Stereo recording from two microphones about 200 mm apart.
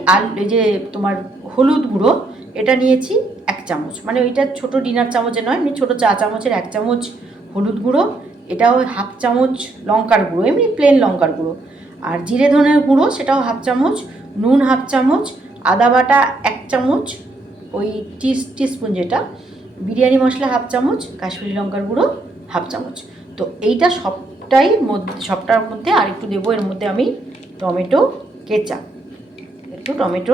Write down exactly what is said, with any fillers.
আর এই যে তোমার হলুদ গুঁড়ো এটা নিয়েছি এক চামচ, মানে ওইটা ছোটো ডিনার চামচে নয়, আমি ছোটো চা চামচের এক চামচ হলুদ গুঁড়ো, এটাও হাফ চামচ লঙ্কার গুঁড়ো, এমনি প্লেন লঙ্কার গুঁড়ো, আর জিরে ধনের গুঁড়ো সেটাও হাফ চামচ, নুন হাফ চামচ, আদা বাটা এক চামচ, ওই টি টিস্পুন যেটা, বিরিয়ানি মশলা হাফ চামচ, কাশ্মীরি লঙ্কার গুঁড়ো হাফ চামচ। তো এইটা সবটাই মধ্যে সবটার মধ্যে আর একটু দেবো এর মধ্যে আমি টমেটো কেচাপ, একটু টমেটো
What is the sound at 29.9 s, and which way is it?
A woman's voice, centre (ahead or behind).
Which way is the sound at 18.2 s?
5° right (ahead or behind).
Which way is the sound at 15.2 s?
5° right (ahead or behind).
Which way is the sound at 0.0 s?
5° right (ahead or behind).